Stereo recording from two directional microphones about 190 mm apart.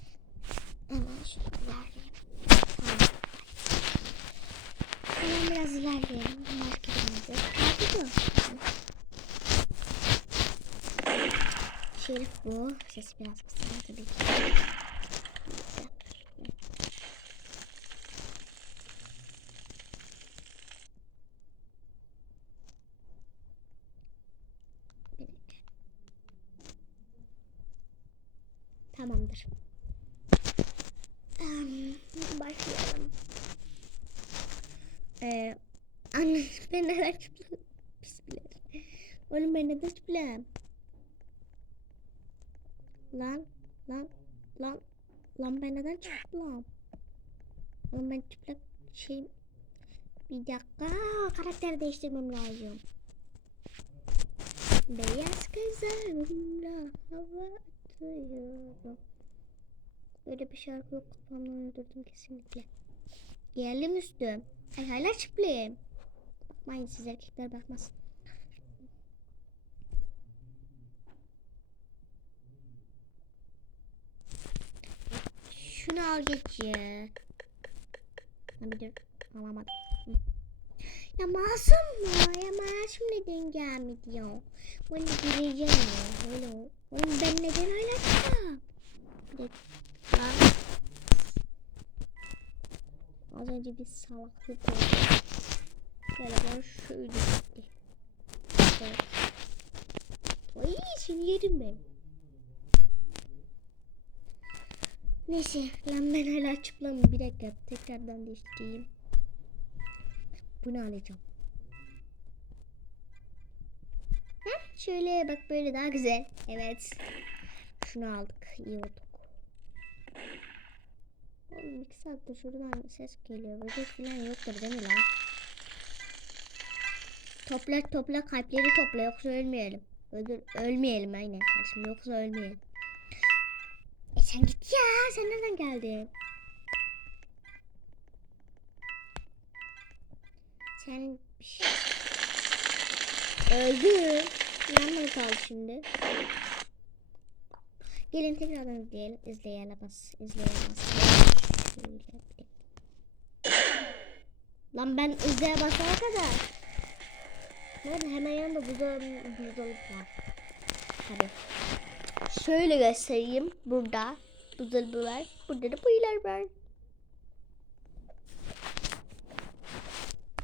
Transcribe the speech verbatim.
Hemen şöyle ilerleyelim. Hemen biraz ilerleyelim. Bu marketimize. Hadi dur. Şerif bu. Sesi biraz kısayım tabii ki. Tamamdır. Um, başlayalım. Ee, anne ben neden çıplağım? Bismillah. Oğlum ben neden çıplağım? Lan, lan, lan, lan ben neden çıplağım? Oğlum ben çıplak şey... Bir dakika, karakter değiştirmem lazım. Beyaz kızlarımla hava atıyorum. Böyle bir şarkı yok, kafamdan öldürdüm kesinlikle. Geldim üstüm. Ay hala çıplağım. Bakmayın siz erkekler bakmaz. Şunu al geç ya. Bir dur. Alamadım. Ya masum mu? Ya masum neden gelmedi ya? Onu gireceğim ya. Öyle o. Oğlum ben neden hala çıkacağım? Bir dakika. Az önce bir salaklık oldu. Telefon şöyle gitti. Evet. Ay seni yerim ben. Neyse lan ben hala çıplam. Bir dakika tekrardan değiştireyim. Bunu alacağım. Heh, şöyle bak böyle daha güzel. Evet. Şunu aldık. İyi olduk. Oğlum iki saattir şuradan ses geliyor. Böcek falan yoktur değil mi lan? Topla topla kalpleri topla yoksa ölmeyelim. Öldür, ölmeyelim aynen kardeşim yoksa ölmeyelim. E sen git ya, sen nereden geldin? Sen öldün. Yanına kaldı şimdi. Gelin tekrardan izleyelim. İzleyelim bas. İzleyelim bas. Lan ben izleye basana kadar. Nerede hemen yanında buzdolabı buzdolabı var. Hadi. Şöyle göstereyim. Burada buzdolabı var. Burada da buyular var.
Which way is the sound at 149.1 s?
40° right (ahead or behind).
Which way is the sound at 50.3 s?
45° right (ahead or behind).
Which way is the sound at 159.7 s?
5° right (ahead or behind).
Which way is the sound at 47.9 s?
45° right (ahead or behind).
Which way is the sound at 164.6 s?
5° left (ahead or behind).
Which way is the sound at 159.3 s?
25° right (ahead or behind).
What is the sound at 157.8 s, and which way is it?
Speech, 30° right (ahead or behind).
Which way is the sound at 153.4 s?
10° right (ahead or behind).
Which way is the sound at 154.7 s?
35° right (ahead or behind).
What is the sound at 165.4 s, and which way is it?
Speech, centre (ahead or behind).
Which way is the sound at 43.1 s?
45° right (ahead or behind).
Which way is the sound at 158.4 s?
15° right (ahead or behind).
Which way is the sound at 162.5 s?
Centre (ahead or behind).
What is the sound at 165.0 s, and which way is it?
Speech, 25° left (ahead or behind).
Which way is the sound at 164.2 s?
25° left (ahead or behind).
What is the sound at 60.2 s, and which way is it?
Speech, 45° right (ahead or behind).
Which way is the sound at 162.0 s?
20° right (ahead or behind).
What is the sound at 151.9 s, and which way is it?
A woman's voice, 35° right (ahead or behind).